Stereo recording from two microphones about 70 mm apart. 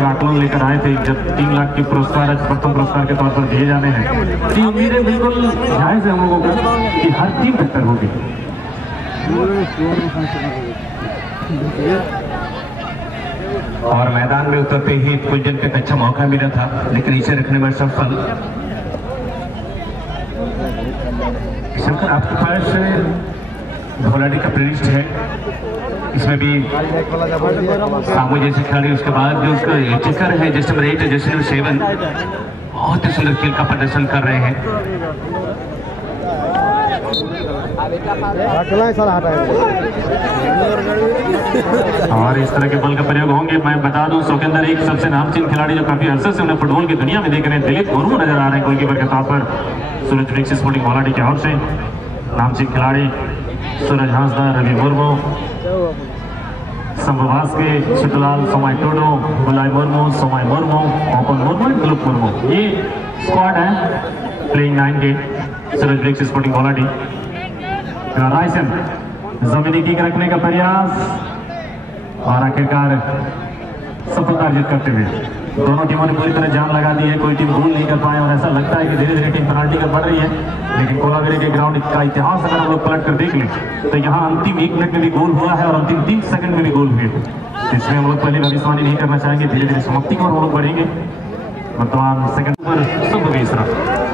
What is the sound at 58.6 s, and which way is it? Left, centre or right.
A man's voice, right.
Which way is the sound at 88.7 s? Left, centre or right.
Right.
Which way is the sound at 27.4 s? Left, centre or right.
Left.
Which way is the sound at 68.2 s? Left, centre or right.
Right.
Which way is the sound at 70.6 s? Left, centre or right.
Right.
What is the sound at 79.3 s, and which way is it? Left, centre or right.
A man's voice, right.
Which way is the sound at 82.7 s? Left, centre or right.
Right.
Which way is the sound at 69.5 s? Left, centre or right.
Right.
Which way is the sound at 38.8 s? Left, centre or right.
Left.